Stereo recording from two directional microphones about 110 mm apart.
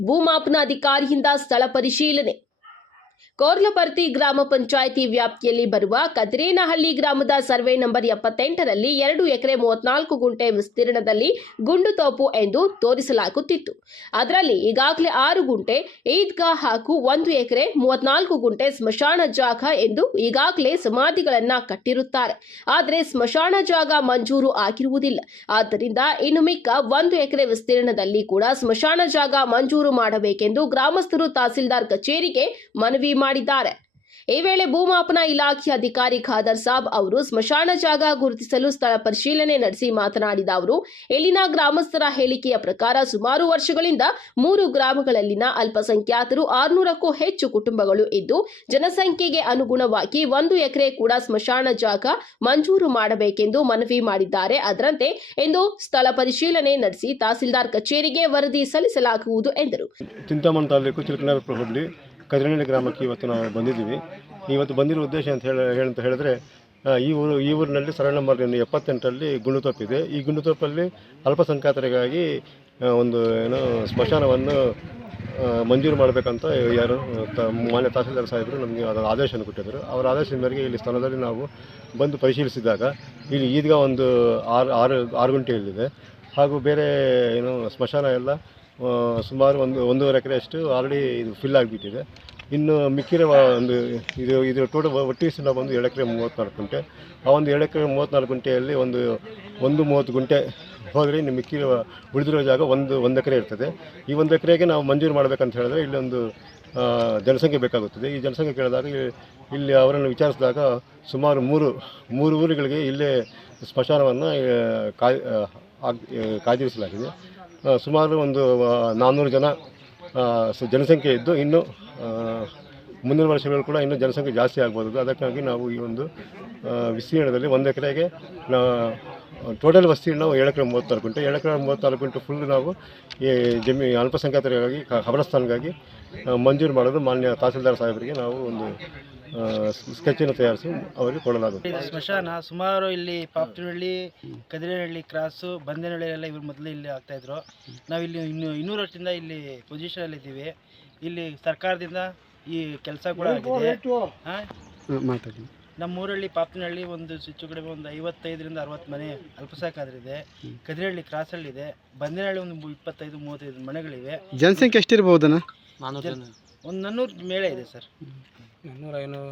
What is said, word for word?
ಭೂಮಾಪನ ಅಧಿಕಾರಿಯಿಂದ ಸ್ಥಳ ಪರಿಶೀಲನೆ. ಕೋರ್ಲಪರ್ತಿ ಗ್ರಾಮ ಪಂಚಾಯಿತಿ ವ್ಯಾಪ್ತಿಯಲ್ಲಿ ಬರುವ ಕದ್ರೇನಹಳ್ಳಿ ಗ್ರಾಮದ ಸರ್ವೆ ನಂಬರ್ ಎಪ್ಪತ್ತೆಂಟರಲ್ಲಿ ಎರಡು ಎಕರೆ ಮೂವತ್ನಾಲ್ಕು ಗುಂಟೆ ವಿಸ್ತೀರ್ಣದಲ್ಲಿ ಗುಂಡು ತೋಪು ಎಂದು ತೋರಿಸಲಾಗುತ್ತಿತ್ತು. ಅದರಲ್ಲಿ ಈಗಾಗಲೇ ಆರು ಗುಂಟೆ ಈದ್ಗಾ ಹಾಗೂ ಒಂದು ಎಕರೆ ಮೂವತ್ನಾಲ್ಕು ಗುಂಟೆ ಸ್ಮಶಾನ ಜಾಗ ಎಂದು ಈಗಾಗಲೇ ಸಮಾಧಿಗಳನ್ನ ಕಟ್ಟಿರುತ್ತಾರೆ. ಆದರೆ ಸ್ಮಶಾನ ಜಾಗ ಮಂಜೂರು ಆಗಿರುವುದಿಲ್ಲ. ಆದ್ದರಿಂದ ಇನ್ನು ಮಿಕ್ಕ ಒಂದು ಎಕರೆ ವಿಸ್ತೀರ್ಣದಲ್ಲಿ ಕೂಡ ಸ್ಮಶಾನ ಜಾಗ ಮಂಜೂರು ಮಾಡಬೇಕೆಂದು ಗ್ರಾಮಸ್ಥರು ತಹಸೀಲ್ದಾರ್ ಕಚೇರಿಗೆ ಮನವಿ ಮಾಡಿದ್ದಾರೆ. ಈ ವೇಳೆ ಭೂಮಾಪನ ಇಲಾಖೆ ಅಧಿಕಾರಿ ಖಾದರ್ ಸಾಬ್ ಅವರು ಸ್ಮಶಾನ ಜಾಗ ಗುರುತಿಸಲು ಸ್ಥಳ ಪರಿಶೀಲನೆ ನಡೆಸಿ ಮಾತನಾಡಿದ ಅವರು, ಇಲ್ಲಿನ ಗ್ರಾಮಸ್ಥರ ಹೇಳಿಕೆಯ ಪ್ರಕಾರ ಸುಮಾರು ವರ್ಷಗಳಿಂದ ಮೂರು ಗ್ರಾಮಗಳಲ್ಲಿನ ಅಲ್ಪಸಂಖ್ಯಾತರು ಆರುನೂರಕ್ಕೂ ಹೆಚ್ಚು ಕುಟುಂಬಗಳು ಇದ್ದು, ಜನಸಂಖ್ಯೆಗೆ ಅನುಗುಣವಾಗಿ ಒಂದು ಎಕರೆ ಕೂಡ ಸ್ಮಶಾನ ಜಾಗ ಮಂಜೂರು ಮಾಡಬೇಕೆಂದು ಮನವಿ ಮಾಡಿದ್ದಾರೆ. ಅದರಂತೆ ಇಂದು ಸ್ಥಳ ಪರಿಶೀಲನೆ ನಡೆಸಿ ತಹಸೀಲ್ದಾರ್ ಕಚೇರಿಗೆ ವರದಿ ಸಲ್ಲಿಸಲಾಗುವುದು ಎಂದರು. ಚಿಂತಾಮಣಿ ತಾಲೂಕು ಚಿಲಕನಾಪುರ ಹೋಬಳಿ ಕದ್ರೇನಹಳ್ಳಿ ಗ್ರಾಮಕ್ಕೆ ಇವತ್ತು ನಾವು ಬಂದಿದ್ದೀವಿ. ಇವತ್ತು ಬಂದಿರೋ ಉದ್ದೇಶ ಅಂತ ಹೇಳಿ ಏನಂತ ಹೇಳಿದ್ರೆ, ಈ ಊರು ಈ ಊರಿನಲ್ಲಿ ಸರ್ವೆ ನಂಬರ್ ಎಪ್ಪತ್ತೆಂಟರಲ್ಲಿ ಗುಂಡುತೋಪಿದೆ. ಈ ಗುಂಡುತೋಪಲ್ಲಿ ಅಲ್ಪಸಂಖ್ಯಾತರಿಗಾಗಿ ಒಂದು ಏನು ಸ್ಮಶಾನವನ್ನು ಮಂಜೂರು ಮಾಡಬೇಕಂತ ಯಾರು ಮಾನ್ಯ ತಹಸೀಲ್ದಾರ್ ಸಾಹೇಬರು ನಮಗೆ ಅದರ ಆದೇಶವನ್ನು ಕೊಟ್ಟಿದ್ದರು. ಅವರ ಆದೇಶದ ಮೇರೆಗೆ ಇಲ್ಲಿ ಸ್ಥಳದಲ್ಲಿ ನಾವು ಬಂದು ಪರಿಶೀಲಿಸಿದಾಗ ಇಲ್ಲಿ ಈದ್ಗಾ ಒಂದು ಆರು ಆರು ಆರು ಗುಂಟೆಯಲ್ಲಿದೆ. ಹಾಗೂ ಬೇರೆ ಏನು ಸ್ಮಶಾನ ಎಲ್ಲ ಸುಮಾರು ಒಂದು ಒಂದೂವರೆ ಎಕರೆ ಅಷ್ಟು ಆಲ್ರೆಡಿ ಇದು ಫಿಲ್ ಆಗಿಬಿಟ್ಟಿದೆ. ಇನ್ನು ಮಿಕ್ಕಿರುವ ಒಂದು ಇದು ಇದು ಟೋಟಲ್ ಒಟ್ಟಿಗೆ ನಾವು ಒಂದು ಎರಡು ಎಕರೆ ಮೂವತ್ತ್ನಾಲ್ಕು ಗುಂಟೆ ಆ ಒಂದು ಎರಡು ಎಕರೆ ಮೂವತ್ತ್ನಾಲ್ಕು ಗುಂಟೆಯಲ್ಲಿ ಒಂದು ಒಂದು ಮೂವತ್ತು ಗುಂಟೆ ಹೋದರೆ ಇನ್ನು ಮಿಕ್ಕಿರುವ ಉಳಿದಿರೋ ಜಾಗ ಒಂದು ಒಂದು ಎಕರೆ ಇರ್ತದೆ. ಈ ಒಂದು ಎಕರೆಗೆ ನಾವು ಮಂಜೂರು ಮಾಡಬೇಕಂತ ಹೇಳಿದ್ರೆ ಇಲ್ಲೊಂದು ಜನಸಂಖ್ಯೆ ಬೇಕಾಗುತ್ತದೆ. ಈ ಜನಸಂಖ್ಯೆ ಕೇಳಿದಾಗ ಇಲ್ಲಿ ಅವರನ್ನು ವಿಚಾರಿಸಿದಾಗ ಸುಮಾರು ಮೂರು ಮೂರು ಊರುಗಳಿಗೆ ಇಲ್ಲೇ ಸ್ಮಶಾನವನ್ನು ಕಾಯ್ದಿರಿಸಲಾಗಿದೆ. ಸುಮಾರು ಒಂದು ನಾನ್ನೂರು ಜನ ಜನಸಂಖ್ಯೆ ಇದ್ದು, ಇನ್ನು ಮುಂದಿನ ವರ್ಷಗಳು ಕೂಡ ಇನ್ನೂ ಜನಸಂಖ್ಯೆ ಜಾಸ್ತಿ ಆಗ್ಬೋದು. ಅದಕ್ಕಾಗಿ ನಾವು ಈ ಒಂದು ವಿಸ್ತೀರ್ಣದಲ್ಲಿ ಒಂದು ಎಕರೆಗೆ ಟೋಟಲ್ ವಿಸ್ತೀರ್ಣ ಏಳು ಎಕರೆ ಮೂವತ್ತಾರು ಗುಂಟೆ ಏಳು ಎಕರೆ ಮೂವತ್ತಾರು ಗುಂಟೆ ಫುಲ್ ನಾವು ಈ ಜಮೀ ಅಲ್ಪಸಂಖ್ಯಾತರಿಗಾಗಿ ಖಬರಸ್ಥಾನ್ಗಾಗಿ ಮಂಜೂರು ಮಾಡೋದು ಮಾನ್ಯ ತಹಸೀಲ್ದಾರ್ ಸಾಹೇಬರಿಗೆ ನಾವು ಒಂದು ಸ್ಕೆಚನ್ನು ತಯಾರಿಸಿ ಅವರಿಗೆ ಕೊಡಲಾಗುತ್ತೆ. ಸ್ಮಶಾನ ಸುಮಾರು ಇಲ್ಲಿ ಪಾಪ್ತಿನಹಳ್ಳಿ, ಕದ್ರೇನಹಳ್ಳಿ ಕ್ರಾಸು, ಬಂದೇನಹಳ್ಳಿಯೆಲ್ಲ ಇವರು ಮೊದಲು ಇಲ್ಲಿ ಆಗ್ತಾಯಿದ್ರು. ನಾವಿಲ್ಲಿ ಇನ್ನು ಇನ್ನೂರು ವರ್ಷದಿಂದ ಇಲ್ಲಿ ಪೊಸಿಷನಲ್ಲಿ ಇದ್ದೀವಿ. ಇಲ್ಲಿ ಸರ್ಕಾರದಿಂದ ಈ ಕೆಲಸ ಕೂಡ ಆಗಿದೆ. ಮಾತಾಡಿ ನಮ್ಮೂರಲ್ಲಿ ಪಾಪ್ತಿನಹಳ್ಳಿ ಒಂದು ಹೆಚ್ಚು ಕಡಿಮೆ ಒಂದು ಐವತ್ತೈದರಿಂದ ಅರವತ್ತು ಮನೆ ಅಲ್ಪಸಂಖ್ಯಾತರಿದೆ. ಕದ್ರೇನಹಳ್ಳಿ ಕ್ರಾಸಲ್ಲಿದೆ. ಬಂದೇನಹಳ್ಳಿ ಒಂದು ಇಪ್ಪತ್ತೈದು ಮೂವತ್ತೈದು ಮನೆಗಳಿವೆ. ಜನಸಂಖ್ಯೆ ಎಷ್ಟಿರ್ಬೋದಣ್ಣ? ಒಂದು ನಾನ್ನೂರು ಮೇಲೆ ಇದೆ ಸರ್. ನಾನ್ನೂರ ಐನೂರು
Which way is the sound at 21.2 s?
25° left (ahead or behind).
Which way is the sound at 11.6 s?
20° left (ahead or behind).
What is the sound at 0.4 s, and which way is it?
A woman's voice, 30° left (ahead or behind).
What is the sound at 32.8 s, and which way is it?
Speech, 20° left (ahead or behind).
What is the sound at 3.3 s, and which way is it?
A woman's voice, 30° left (ahead or behind).